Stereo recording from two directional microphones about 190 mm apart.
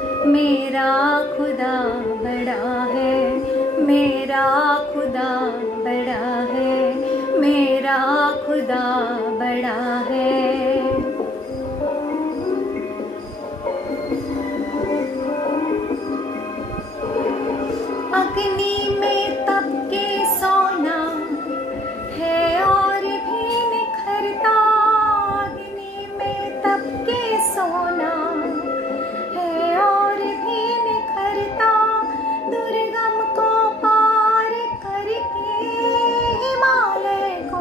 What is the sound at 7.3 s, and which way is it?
Music, 5° left (ahead or behind).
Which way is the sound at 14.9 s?
20° left (ahead or behind).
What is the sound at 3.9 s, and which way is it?
Music, 5° left (ahead or behind).